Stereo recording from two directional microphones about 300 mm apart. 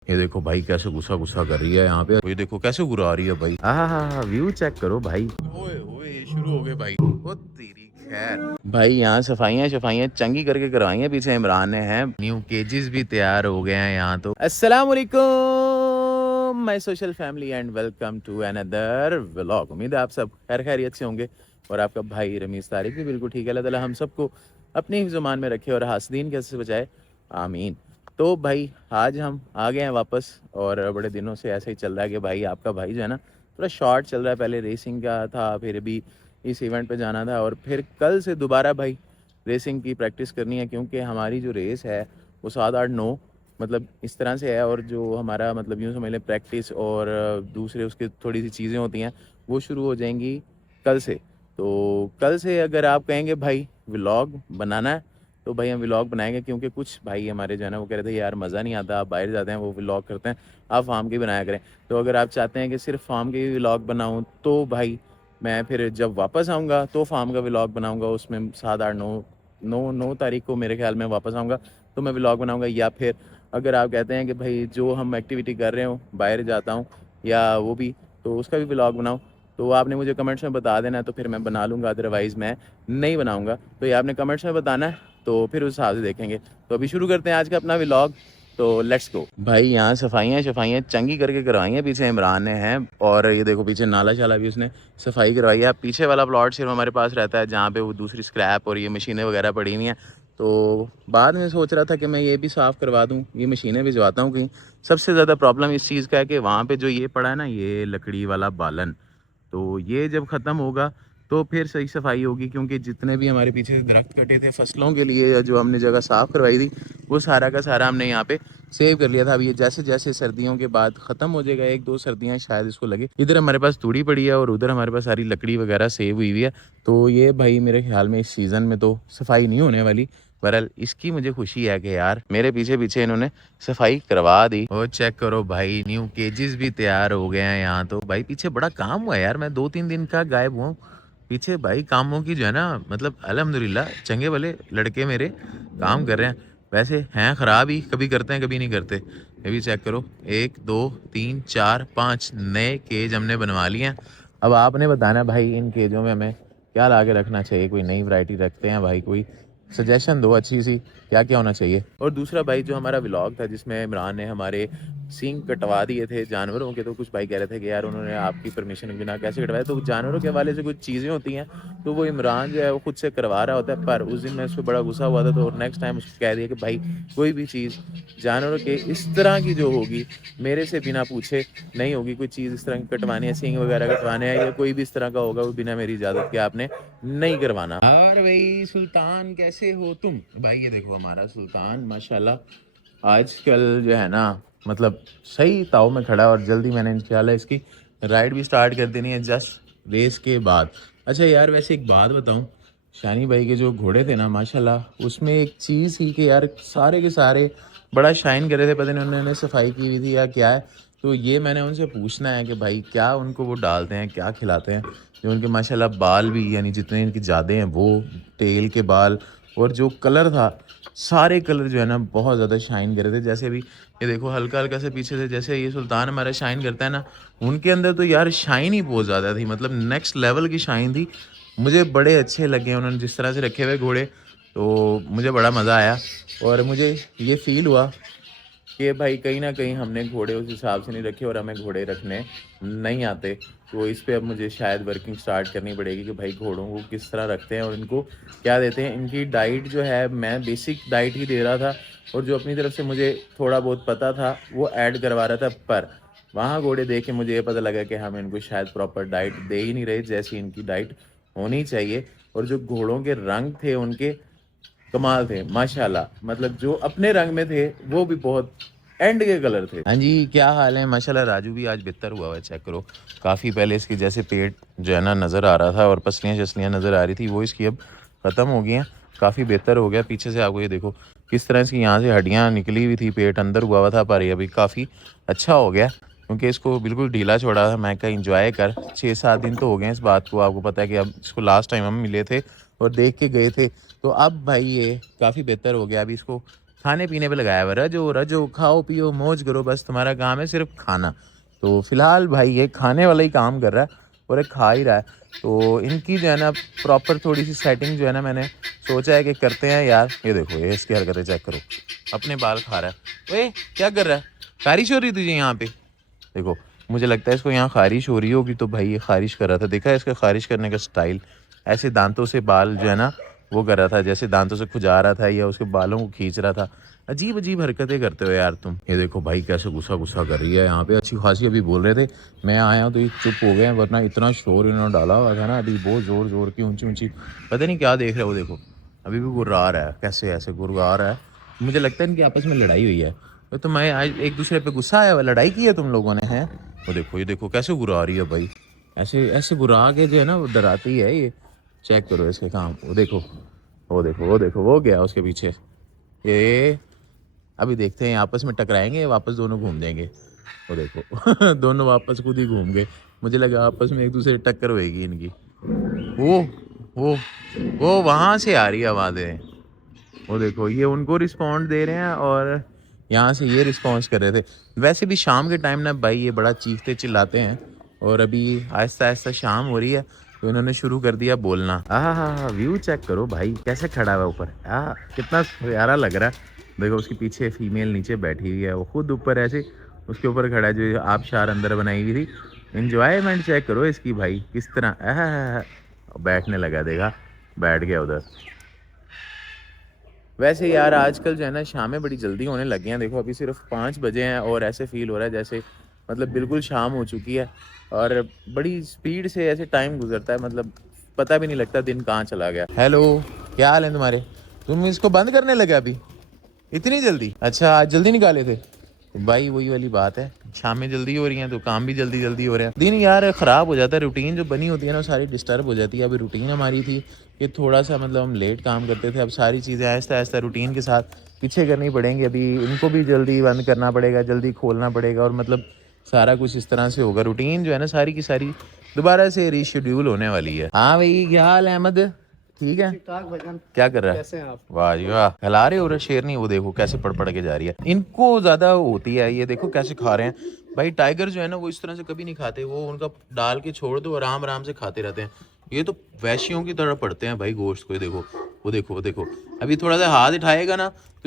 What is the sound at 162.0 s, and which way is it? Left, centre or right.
Speech, centre.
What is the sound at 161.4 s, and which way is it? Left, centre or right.
Speech, centre.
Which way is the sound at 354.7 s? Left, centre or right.
Centre.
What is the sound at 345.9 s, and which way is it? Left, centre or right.
Speech, centre.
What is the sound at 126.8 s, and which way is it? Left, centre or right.
Speech, centre.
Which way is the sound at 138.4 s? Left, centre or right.
Centre.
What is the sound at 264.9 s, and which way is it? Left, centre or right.
Speech, centre.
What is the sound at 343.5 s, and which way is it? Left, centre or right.
Speech, centre.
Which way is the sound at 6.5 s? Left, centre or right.
Right.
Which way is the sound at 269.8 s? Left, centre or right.
Centre.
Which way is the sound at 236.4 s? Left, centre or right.
Centre.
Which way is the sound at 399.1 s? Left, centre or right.
Centre.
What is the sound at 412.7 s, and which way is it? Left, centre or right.
Speech, centre.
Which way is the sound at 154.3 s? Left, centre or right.
Centre.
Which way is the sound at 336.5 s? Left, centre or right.
Centre.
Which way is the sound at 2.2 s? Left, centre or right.
Centre.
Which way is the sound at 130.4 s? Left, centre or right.
Centre.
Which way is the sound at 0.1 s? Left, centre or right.
Centre.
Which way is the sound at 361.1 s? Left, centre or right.
Centre.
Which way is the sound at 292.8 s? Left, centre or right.
Centre.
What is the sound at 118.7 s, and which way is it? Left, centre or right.
Speech, centre.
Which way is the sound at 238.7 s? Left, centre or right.
Centre.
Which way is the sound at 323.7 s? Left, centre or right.
Centre.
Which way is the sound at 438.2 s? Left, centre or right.
Centre.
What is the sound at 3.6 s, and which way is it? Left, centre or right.
Speech, centre.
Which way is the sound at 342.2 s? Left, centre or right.
Right.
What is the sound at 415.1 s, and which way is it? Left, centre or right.
A man's voice, centre.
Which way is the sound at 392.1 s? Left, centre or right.
Centre.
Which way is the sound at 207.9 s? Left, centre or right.
Centre.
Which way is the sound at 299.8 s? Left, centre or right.
Centre.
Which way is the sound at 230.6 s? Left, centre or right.
Centre.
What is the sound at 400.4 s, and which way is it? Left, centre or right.
Speech, centre.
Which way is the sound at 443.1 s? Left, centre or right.
Centre.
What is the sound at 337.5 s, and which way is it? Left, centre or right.
Speech, centre.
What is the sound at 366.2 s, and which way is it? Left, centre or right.
Speech, centre.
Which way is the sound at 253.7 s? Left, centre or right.
Centre.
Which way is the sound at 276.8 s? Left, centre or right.
Centre.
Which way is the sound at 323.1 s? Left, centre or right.
Centre.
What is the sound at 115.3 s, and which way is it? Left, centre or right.
Speech, centre.